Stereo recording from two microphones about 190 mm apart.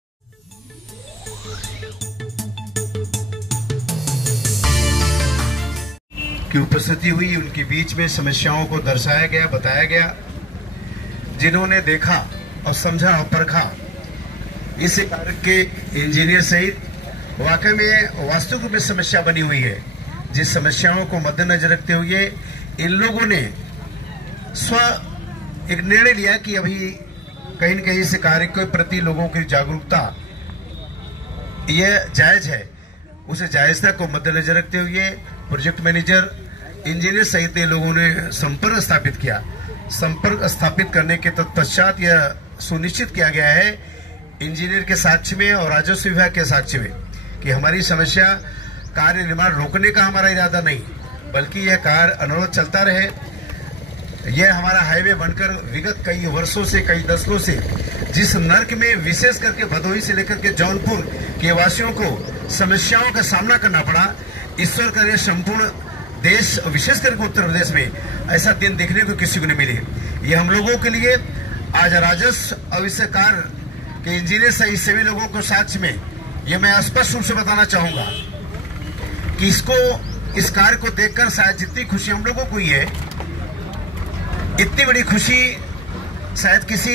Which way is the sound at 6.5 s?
55° left (ahead or behind).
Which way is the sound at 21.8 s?
60° left (ahead or behind).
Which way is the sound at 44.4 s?
60° left (ahead or behind).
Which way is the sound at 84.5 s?
60° left (ahead or behind).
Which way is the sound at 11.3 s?
55° left (ahead or behind).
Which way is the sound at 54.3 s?
60° left (ahead or behind).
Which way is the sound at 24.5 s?
60° left (ahead or behind).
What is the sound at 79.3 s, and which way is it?
A man's voice, 60° left (ahead or behind).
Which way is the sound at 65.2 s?
60° left (ahead or behind).